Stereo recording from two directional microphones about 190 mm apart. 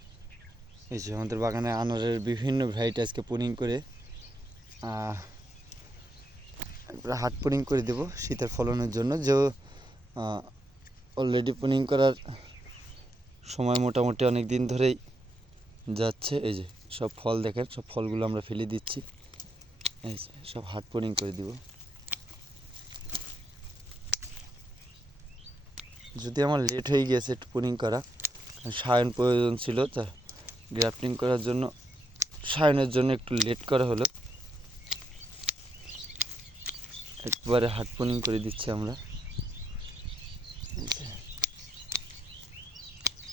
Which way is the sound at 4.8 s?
15° right (ahead or behind).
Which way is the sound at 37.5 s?
30° right (ahead or behind).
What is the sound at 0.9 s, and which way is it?
Speech, 15° right (ahead or behind).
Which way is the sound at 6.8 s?
15° right (ahead or behind).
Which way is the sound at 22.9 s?
25° right (ahead or behind).